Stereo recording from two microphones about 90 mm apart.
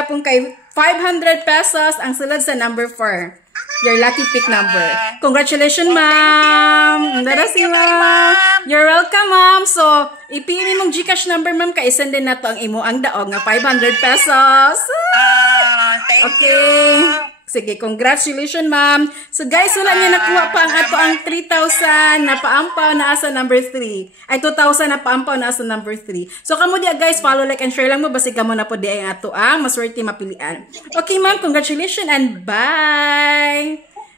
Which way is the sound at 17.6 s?
20° left (ahead or behind).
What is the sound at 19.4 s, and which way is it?
A woman's voice, 30° left (ahead or behind).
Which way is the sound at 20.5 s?
25° left (ahead or behind).